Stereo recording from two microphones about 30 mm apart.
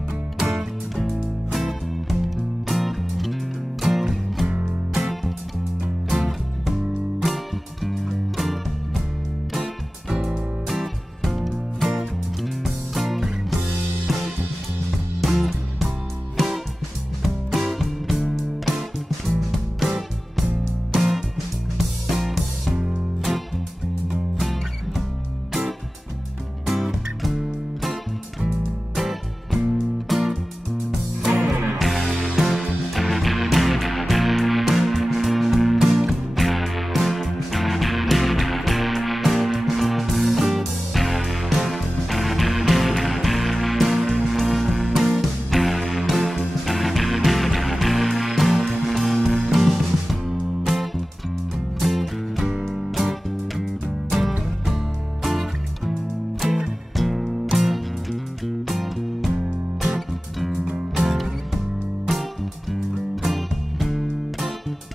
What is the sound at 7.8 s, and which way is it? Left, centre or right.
Music, centre.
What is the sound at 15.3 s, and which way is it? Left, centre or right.
Music, centre.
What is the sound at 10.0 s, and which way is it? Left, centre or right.
Music, centre.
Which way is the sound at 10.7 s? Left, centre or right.
Centre.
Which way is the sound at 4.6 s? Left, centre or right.
Centre.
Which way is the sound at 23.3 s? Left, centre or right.
Centre.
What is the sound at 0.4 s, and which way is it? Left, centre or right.
Music, centre.